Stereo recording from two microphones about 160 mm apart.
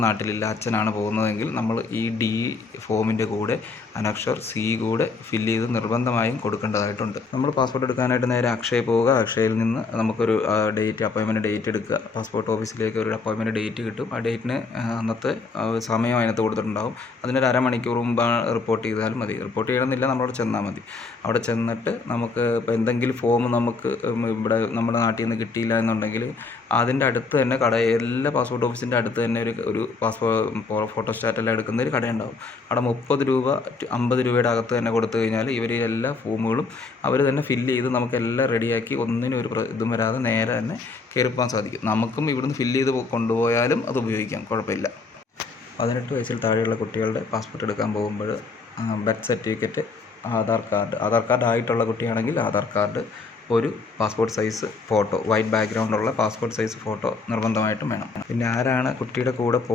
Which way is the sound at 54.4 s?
15° left (ahead or behind).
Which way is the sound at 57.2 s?
15° left (ahead or behind).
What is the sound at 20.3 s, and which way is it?
A man's voice, 5° left (ahead or behind).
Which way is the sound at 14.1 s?
Centre (ahead or behind).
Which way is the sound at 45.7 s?
35° left (ahead or behind).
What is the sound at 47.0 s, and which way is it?
Speech, 25° left (ahead or behind).